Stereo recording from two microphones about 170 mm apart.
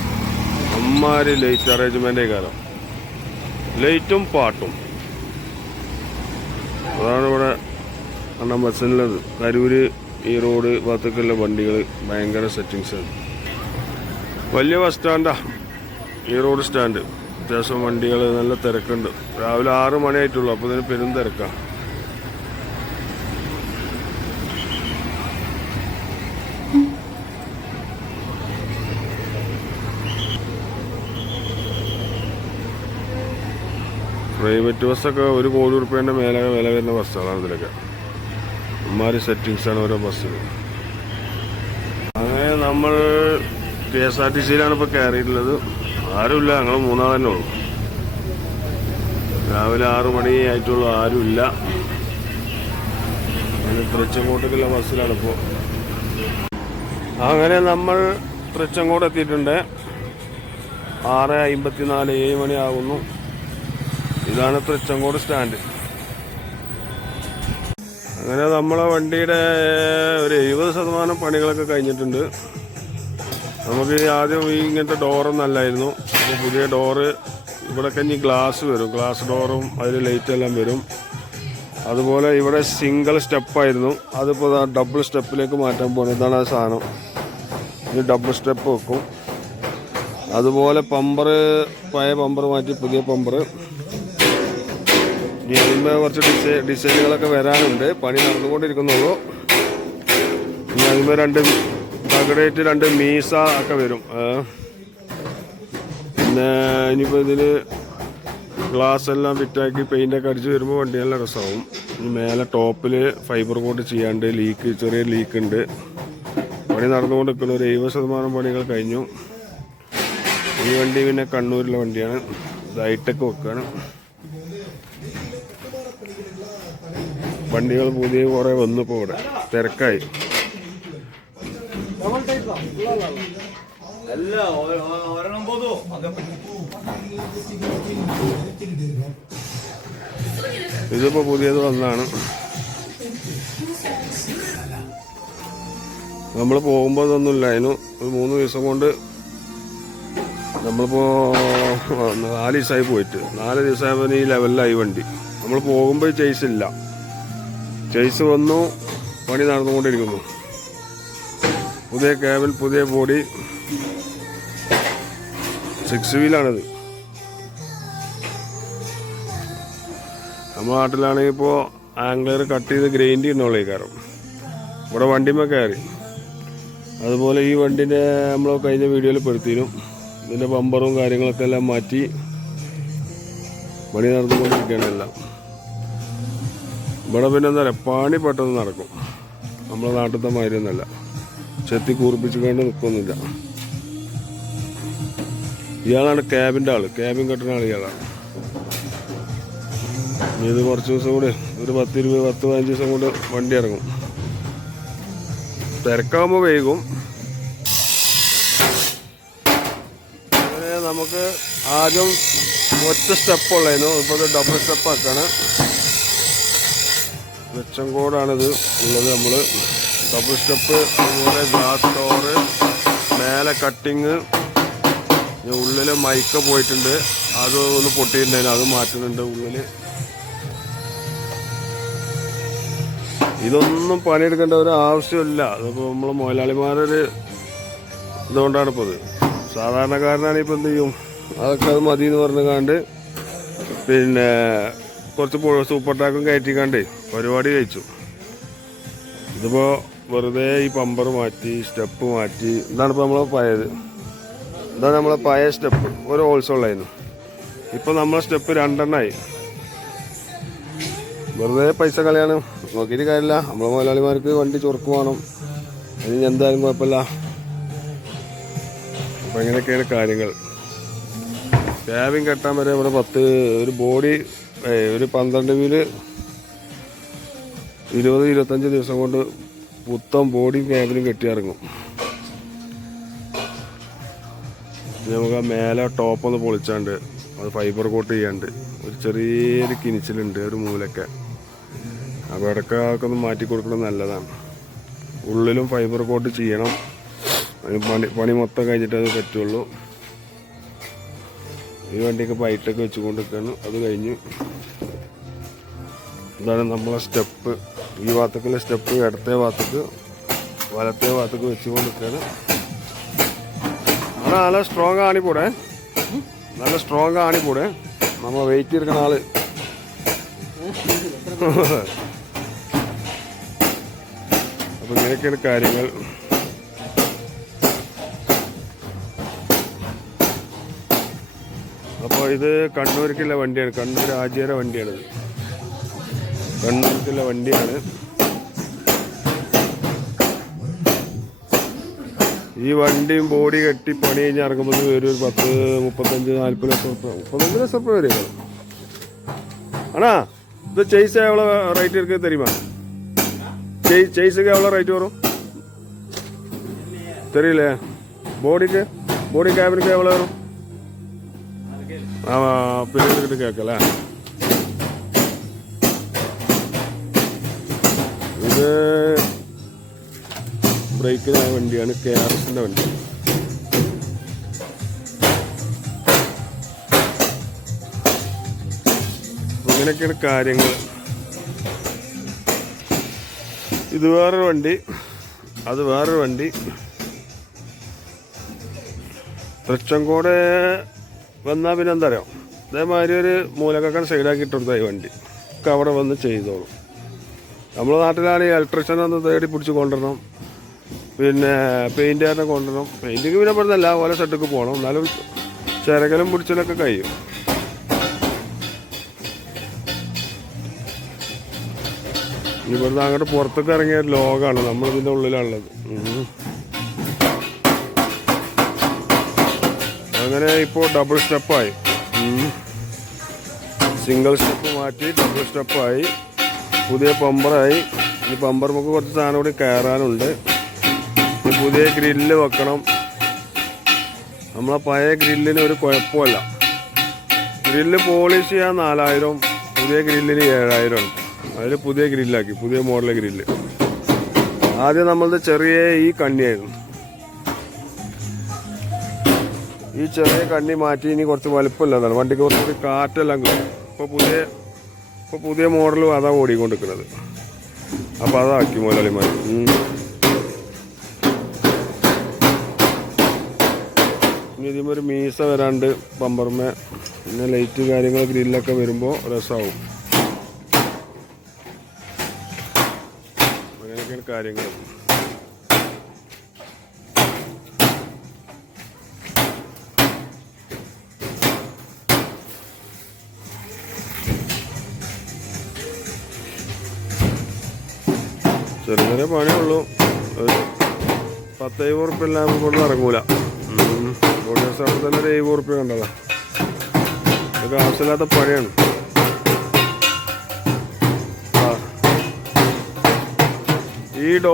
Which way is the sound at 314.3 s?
5° left (ahead or behind).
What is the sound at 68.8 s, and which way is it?
Speech, centre (ahead or behind).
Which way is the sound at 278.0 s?
5° right (ahead or behind).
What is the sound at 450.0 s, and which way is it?
Speech, centre (ahead or behind).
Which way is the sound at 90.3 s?
Centre (ahead or behind).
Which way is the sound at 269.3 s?
5° right (ahead or behind).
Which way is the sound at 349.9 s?
Centre (ahead or behind).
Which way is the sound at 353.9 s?
10° left (ahead or behind).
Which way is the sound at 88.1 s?
5° right (ahead or behind).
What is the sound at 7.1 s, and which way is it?
Speech, 5° right (ahead or behind).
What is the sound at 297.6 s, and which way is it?
Speech, 10° right (ahead or behind).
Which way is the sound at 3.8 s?
Centre (ahead or behind).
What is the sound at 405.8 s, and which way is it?
Speech, 5° right (ahead or behind).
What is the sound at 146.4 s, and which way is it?
Speech, 5° right (ahead or behind).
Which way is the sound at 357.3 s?
5° left (ahead or behind).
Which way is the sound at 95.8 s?
Centre (ahead or behind).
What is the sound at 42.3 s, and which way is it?
Vehicle, 25° left (ahead or behind).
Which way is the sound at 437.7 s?
15° right (ahead or behind).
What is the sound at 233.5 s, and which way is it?
Speech, centre (ahead or behind).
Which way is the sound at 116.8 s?
Centre (ahead or behind).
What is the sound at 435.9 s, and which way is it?
Speech, 5° right (ahead or behind).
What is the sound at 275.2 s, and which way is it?
Speech, 5° right (ahead or behind).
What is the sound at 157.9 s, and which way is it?
Music, 15° right (ahead or behind).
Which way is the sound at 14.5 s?
Centre (ahead or behind).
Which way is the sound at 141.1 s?
5° right (ahead or behind).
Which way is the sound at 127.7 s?
15° right (ahead or behind).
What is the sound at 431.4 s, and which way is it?
Speech, 5° right (ahead or behind).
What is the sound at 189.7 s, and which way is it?
Speech, 10° right (ahead or behind).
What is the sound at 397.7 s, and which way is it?
Speech, 5° right (ahead or behind).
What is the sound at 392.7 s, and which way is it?
Speech, 5° right (ahead or behind).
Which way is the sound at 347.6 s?
15° left (ahead or behind).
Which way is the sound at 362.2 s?
Centre (ahead or behind).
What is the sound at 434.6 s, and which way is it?
Speech, 5° right (ahead or behind).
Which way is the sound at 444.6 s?
20° right (ahead or behind).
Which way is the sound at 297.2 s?
30° right (ahead or behind).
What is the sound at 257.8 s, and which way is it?
Speech, centre (ahead or behind).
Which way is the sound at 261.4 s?
15° right (ahead or behind).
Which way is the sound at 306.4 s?
5° right (ahead or behind).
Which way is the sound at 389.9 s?
5° right (ahead or behind).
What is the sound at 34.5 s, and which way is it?
Speech, 5° right (ahead or behind).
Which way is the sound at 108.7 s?
Centre (ahead or behind).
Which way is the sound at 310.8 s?
Centre (ahead or behind).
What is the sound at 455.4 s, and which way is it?
Speech, 5° right (ahead or behind).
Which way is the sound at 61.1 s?
5° right (ahead or behind).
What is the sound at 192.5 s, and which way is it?
Speech, 5° left (ahead or behind).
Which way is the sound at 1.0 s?
Centre (ahead or behind).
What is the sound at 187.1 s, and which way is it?
Speech, centre (ahead or behind).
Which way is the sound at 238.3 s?
10° right (ahead or behind).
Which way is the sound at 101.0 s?
Centre (ahead or behind).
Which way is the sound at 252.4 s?
20° right (ahead or behind).